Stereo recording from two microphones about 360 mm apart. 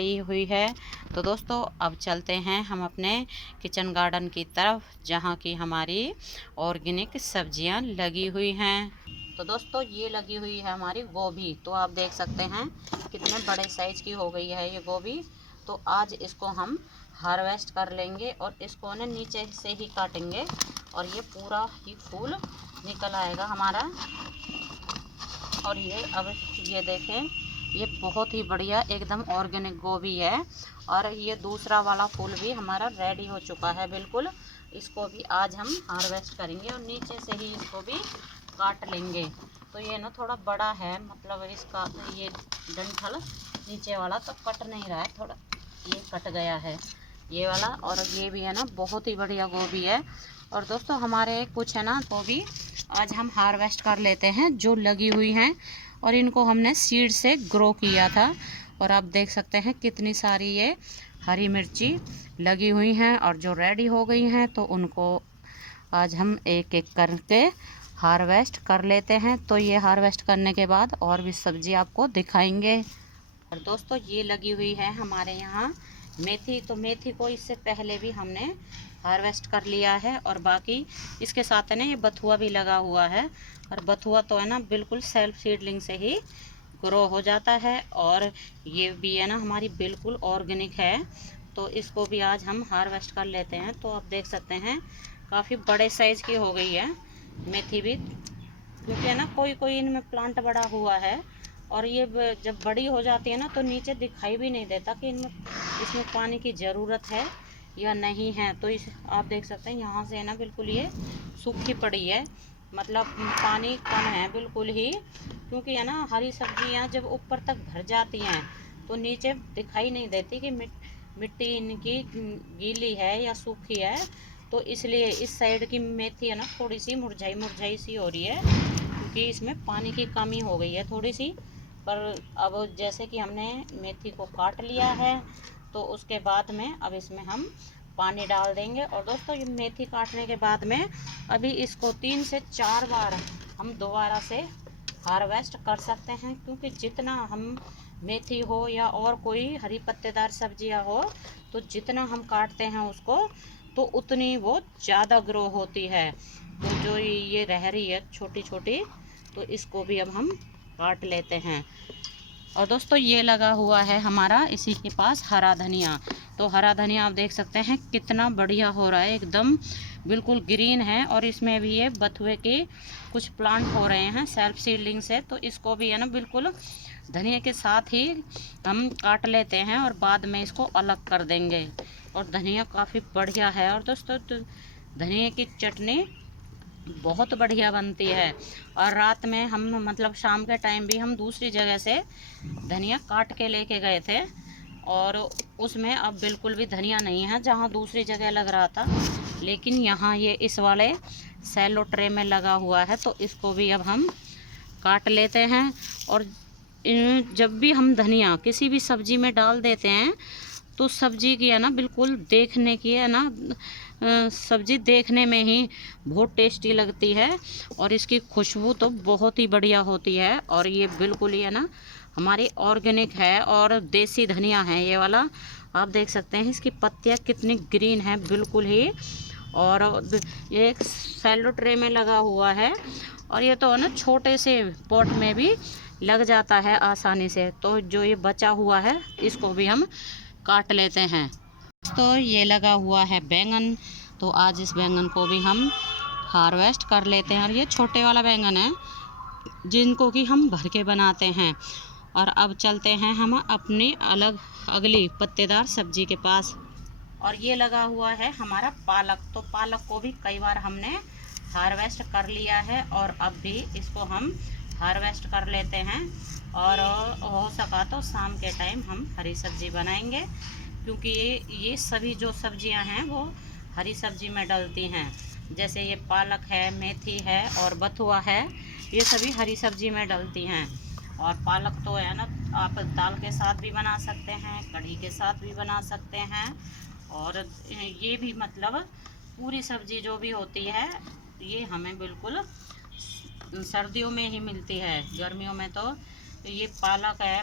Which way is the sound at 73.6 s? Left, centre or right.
Left.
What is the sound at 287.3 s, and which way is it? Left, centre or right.
Speech, centre.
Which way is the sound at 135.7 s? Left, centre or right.
Centre.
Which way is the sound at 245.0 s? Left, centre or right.
Left.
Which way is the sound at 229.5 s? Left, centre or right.
Left.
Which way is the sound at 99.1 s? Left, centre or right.
Left.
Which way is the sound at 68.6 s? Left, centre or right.
Right.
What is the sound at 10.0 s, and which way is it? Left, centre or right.
Speech, centre.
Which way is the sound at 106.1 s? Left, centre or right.
Left.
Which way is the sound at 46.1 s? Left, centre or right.
Centre.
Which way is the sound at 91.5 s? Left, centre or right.
Left.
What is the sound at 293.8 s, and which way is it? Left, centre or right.
Speech, centre.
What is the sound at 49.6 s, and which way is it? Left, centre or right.
A woman's voice, right.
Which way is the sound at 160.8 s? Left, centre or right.
Centre.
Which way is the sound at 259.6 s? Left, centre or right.
Left.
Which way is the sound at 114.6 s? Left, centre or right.
Centre.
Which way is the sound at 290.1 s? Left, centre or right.
Centre.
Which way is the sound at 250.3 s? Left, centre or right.
Left.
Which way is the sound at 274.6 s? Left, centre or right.
Left.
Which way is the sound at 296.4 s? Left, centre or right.
Centre.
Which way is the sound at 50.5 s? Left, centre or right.
Centre.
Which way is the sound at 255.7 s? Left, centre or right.
Left.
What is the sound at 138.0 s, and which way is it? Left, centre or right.
Speech, left.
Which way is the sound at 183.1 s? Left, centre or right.
Left.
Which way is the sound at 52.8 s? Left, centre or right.
Right.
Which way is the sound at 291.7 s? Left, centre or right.
Centre.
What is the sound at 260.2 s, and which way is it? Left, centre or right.
Speech, left.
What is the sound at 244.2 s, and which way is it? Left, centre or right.
A woman's voice, centre.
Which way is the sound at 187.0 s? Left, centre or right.
Left.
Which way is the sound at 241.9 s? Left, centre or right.
Centre.